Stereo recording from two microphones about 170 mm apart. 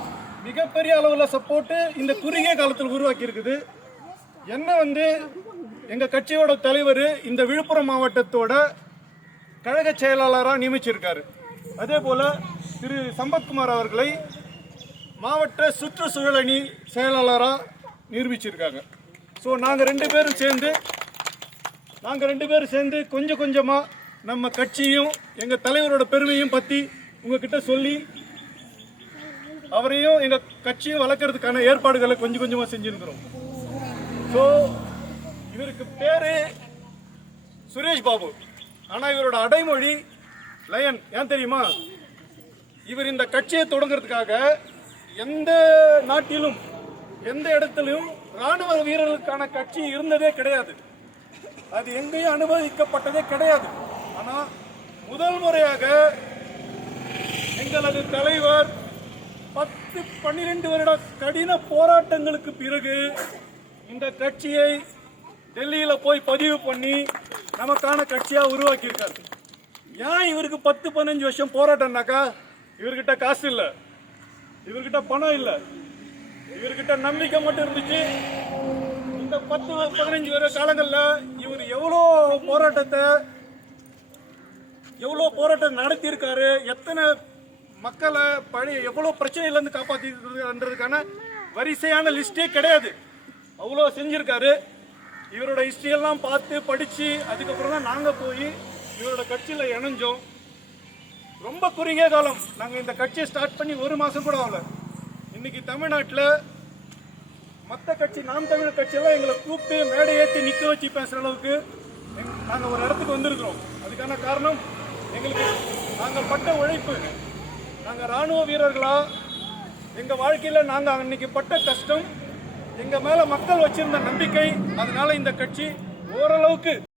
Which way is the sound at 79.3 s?
10° right (ahead or behind).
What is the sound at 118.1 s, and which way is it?
Speech, 5° right (ahead or behind).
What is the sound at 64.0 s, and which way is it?
A man's voice, 10° right (ahead or behind).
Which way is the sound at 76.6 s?
20° right (ahead or behind).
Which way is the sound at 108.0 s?
20° right (ahead or behind).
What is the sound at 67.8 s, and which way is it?
A man's voice, 20° right (ahead or behind).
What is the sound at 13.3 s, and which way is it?
A man's voice, 5° left (ahead or behind).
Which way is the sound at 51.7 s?
15° right (ahead or behind).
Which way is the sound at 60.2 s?
10° right (ahead or behind).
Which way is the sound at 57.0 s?
60° left (ahead or behind).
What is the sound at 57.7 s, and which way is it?
A man's voice, 10° right (ahead or behind).